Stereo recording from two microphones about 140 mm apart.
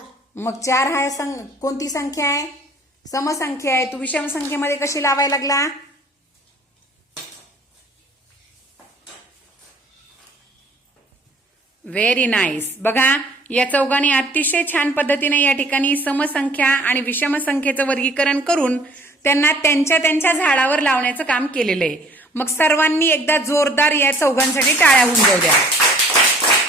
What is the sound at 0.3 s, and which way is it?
A woman's voice, 20° left (ahead or behind).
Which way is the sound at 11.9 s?
10° left (ahead or behind).